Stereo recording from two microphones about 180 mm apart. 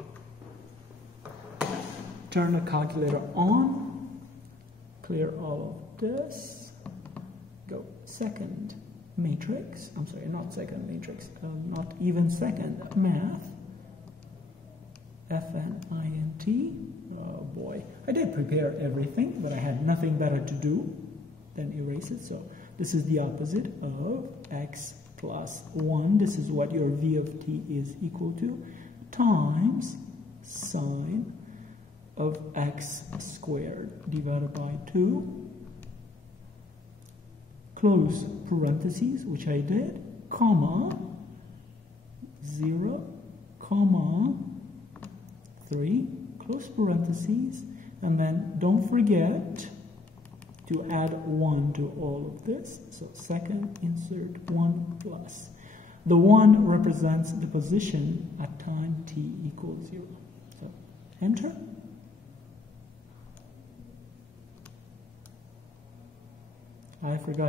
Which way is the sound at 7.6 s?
50° right (ahead or behind).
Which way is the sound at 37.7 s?
45° right (ahead or behind).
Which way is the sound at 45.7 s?
45° right (ahead or behind).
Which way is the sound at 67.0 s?
50° right (ahead or behind).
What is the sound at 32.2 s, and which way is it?
Speech, 45° right (ahead or behind).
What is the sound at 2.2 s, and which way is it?
Speech, 70° right (ahead or behind).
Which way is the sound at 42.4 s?
45° right (ahead or behind).